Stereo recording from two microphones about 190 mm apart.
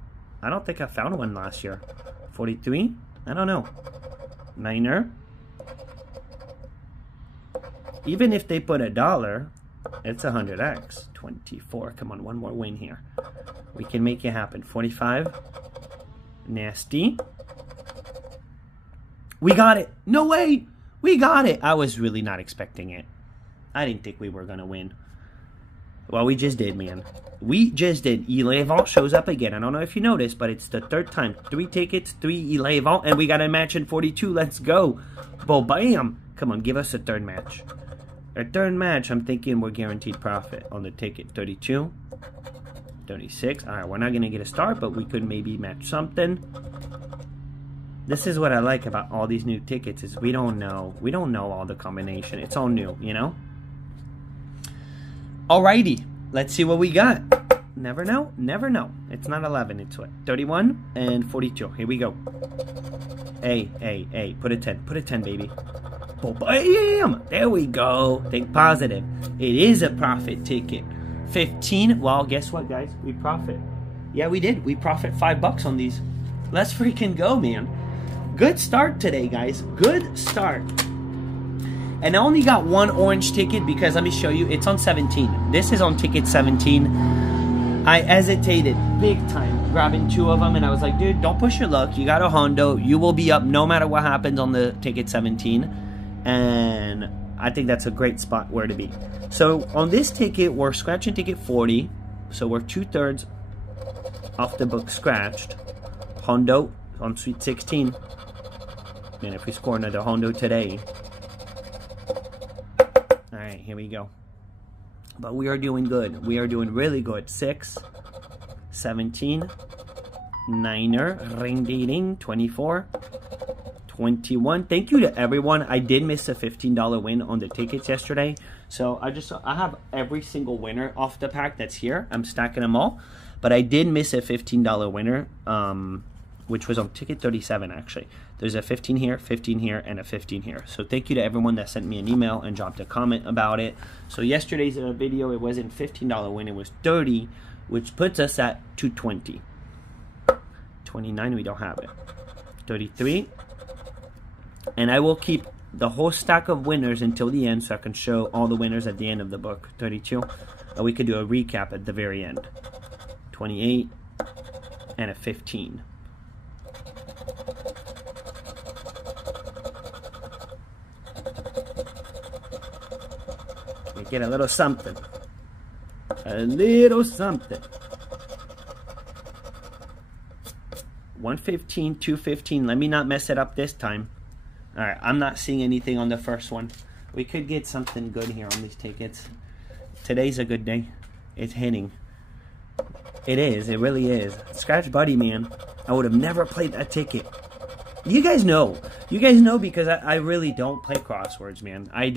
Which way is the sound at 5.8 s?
10° right (ahead or behind).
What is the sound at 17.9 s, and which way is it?
Scratch, 15° left (ahead or behind).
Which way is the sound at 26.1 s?
10° right (ahead or behind).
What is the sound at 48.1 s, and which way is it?
Speech, 10° right (ahead or behind).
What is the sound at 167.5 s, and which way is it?
Scratch, 10° right (ahead or behind).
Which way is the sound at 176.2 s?
10° right (ahead or behind).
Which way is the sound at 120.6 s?
10° right (ahead or behind).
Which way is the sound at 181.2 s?
10° right (ahead or behind).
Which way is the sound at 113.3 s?
5° right (ahead or behind).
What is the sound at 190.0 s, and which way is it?
Speech, centre (ahead or behind).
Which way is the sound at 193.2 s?
10° right (ahead or behind).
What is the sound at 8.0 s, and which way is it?
Speech, 10° right (ahead or behind).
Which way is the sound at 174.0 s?
10° right (ahead or behind).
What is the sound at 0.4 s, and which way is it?
Speech, 15° right (ahead or behind).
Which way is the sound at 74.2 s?
Centre (ahead or behind).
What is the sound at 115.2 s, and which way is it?
Speech, 15° right (ahead or behind).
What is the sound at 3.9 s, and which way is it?
Scratch, 10° right (ahead or behind).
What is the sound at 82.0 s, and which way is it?
Speech, 10° right (ahead or behind).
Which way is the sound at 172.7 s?
30° right (ahead or behind).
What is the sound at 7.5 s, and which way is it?
Writing, 15° left (ahead or behind).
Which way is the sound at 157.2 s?
10° right (ahead or behind).